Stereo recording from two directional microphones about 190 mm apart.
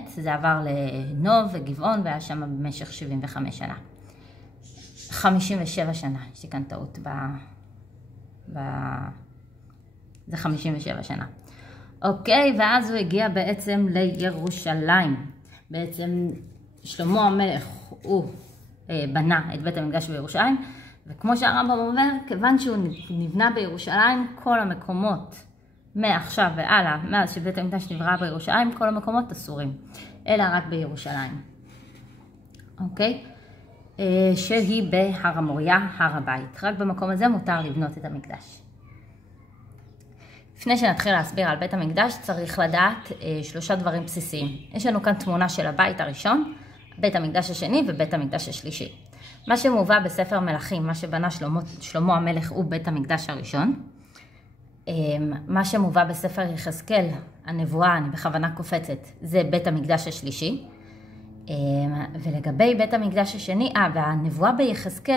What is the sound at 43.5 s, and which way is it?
A woman's voice, centre (ahead or behind).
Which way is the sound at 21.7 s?
25° left (ahead or behind).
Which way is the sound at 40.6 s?
Centre (ahead or behind).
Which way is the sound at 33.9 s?
20° left (ahead or behind).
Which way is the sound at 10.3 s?
5° left (ahead or behind).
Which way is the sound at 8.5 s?
5° left (ahead or behind).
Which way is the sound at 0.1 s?
Centre (ahead or behind).